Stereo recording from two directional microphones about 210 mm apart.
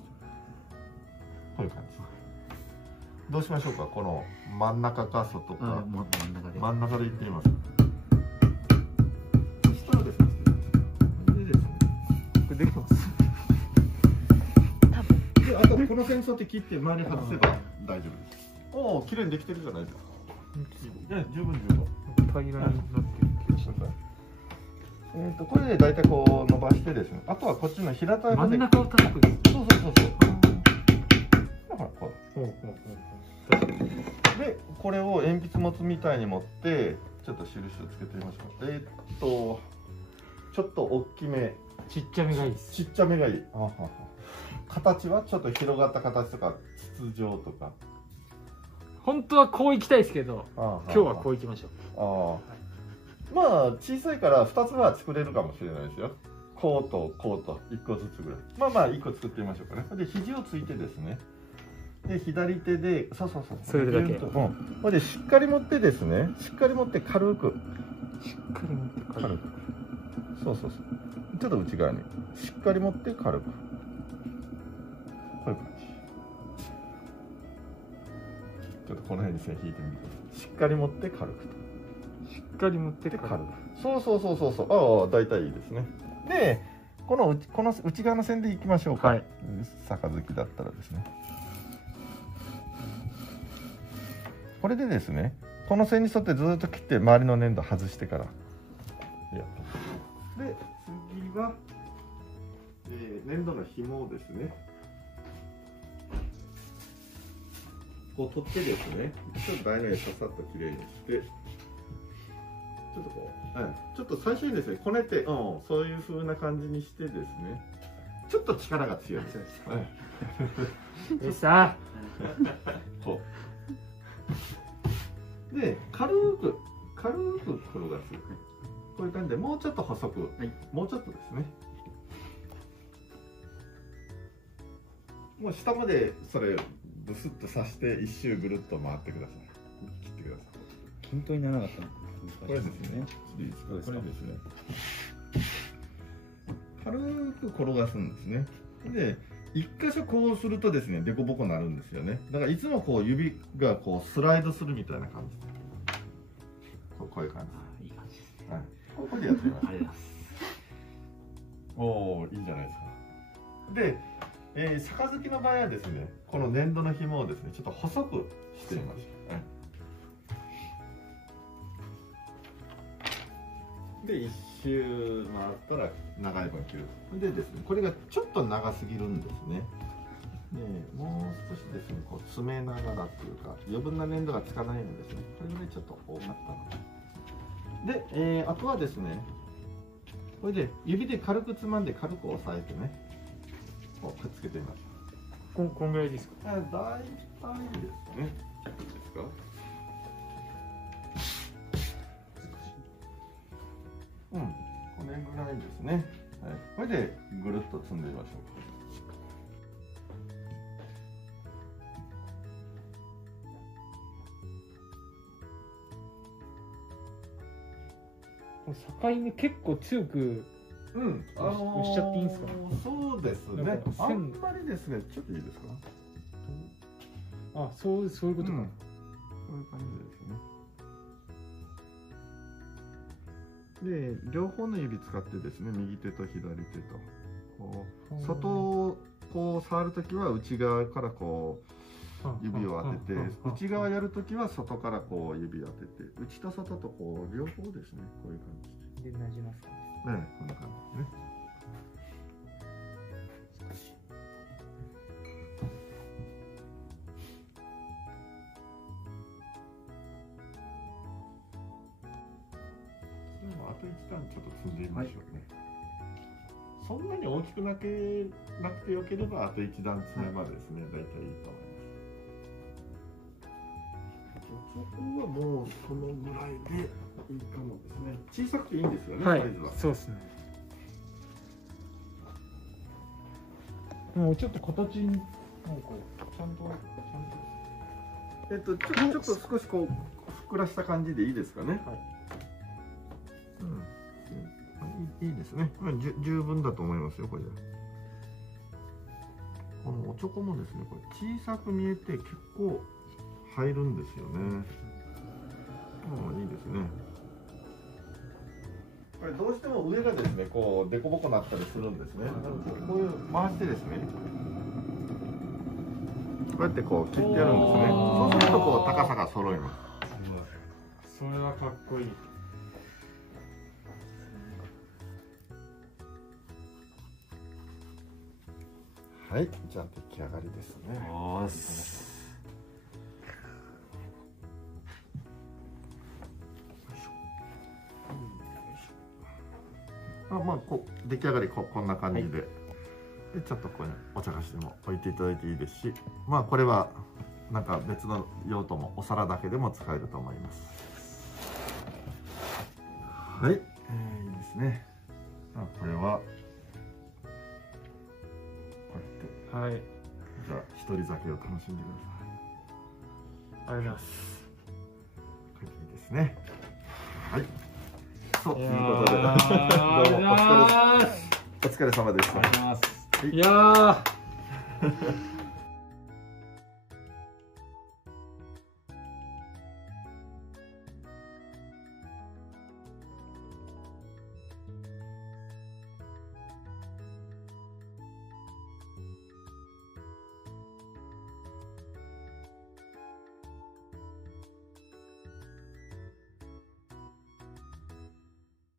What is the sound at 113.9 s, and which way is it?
Speech, 25° left (ahead or behind).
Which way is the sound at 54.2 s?
20° right (ahead or behind).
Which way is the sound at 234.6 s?
Centre (ahead or behind).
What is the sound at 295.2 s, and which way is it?
Speech, centre (ahead or behind).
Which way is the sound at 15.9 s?
45° left (ahead or behind).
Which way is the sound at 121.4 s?
15° right (ahead or behind).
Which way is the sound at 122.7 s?
Centre (ahead or behind).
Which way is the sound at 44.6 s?
20° right (ahead or behind).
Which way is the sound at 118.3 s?
5° left (ahead or behind).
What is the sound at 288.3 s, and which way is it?
Speech, centre (ahead or behind).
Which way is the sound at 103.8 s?
35° left (ahead or behind).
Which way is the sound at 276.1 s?
40° left (ahead or behind).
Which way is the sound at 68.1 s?
Centre (ahead or behind).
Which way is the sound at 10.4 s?
20° left (ahead or behind).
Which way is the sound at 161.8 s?
30° left (ahead or behind).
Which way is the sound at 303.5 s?
Centre (ahead or behind).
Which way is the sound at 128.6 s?
Centre (ahead or behind).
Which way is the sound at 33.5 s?
Centre (ahead or behind).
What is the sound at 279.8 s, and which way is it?
Speech, centre (ahead or behind).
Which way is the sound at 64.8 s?
20° right (ahead or behind).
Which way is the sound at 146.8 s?
45° left (ahead or behind).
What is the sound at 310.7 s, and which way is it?
Speech, 35° right (ahead or behind).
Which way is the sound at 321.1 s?
45° left (ahead or behind).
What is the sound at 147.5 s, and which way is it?
Speech, 45° left (ahead or behind).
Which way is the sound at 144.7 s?
35° left (ahead or behind).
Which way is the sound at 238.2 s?
Centre (ahead or behind).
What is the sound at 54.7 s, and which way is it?
Speech, 5° right (ahead or behind).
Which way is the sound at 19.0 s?
30° left (ahead or behind).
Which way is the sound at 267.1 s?
45° left (ahead or behind).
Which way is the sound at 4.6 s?
25° left (ahead or behind).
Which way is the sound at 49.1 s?
Centre (ahead or behind).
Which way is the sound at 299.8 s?
Centre (ahead or behind).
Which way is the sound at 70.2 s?
Centre (ahead or behind).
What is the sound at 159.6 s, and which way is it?
Music, centre (ahead or behind).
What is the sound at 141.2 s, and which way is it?
Speech, 30° left (ahead or behind).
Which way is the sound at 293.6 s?
Centre (ahead or behind).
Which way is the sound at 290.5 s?
20° right (ahead or behind).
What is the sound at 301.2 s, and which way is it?
Speech, centre (ahead or behind).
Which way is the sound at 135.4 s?
45° left (ahead or behind).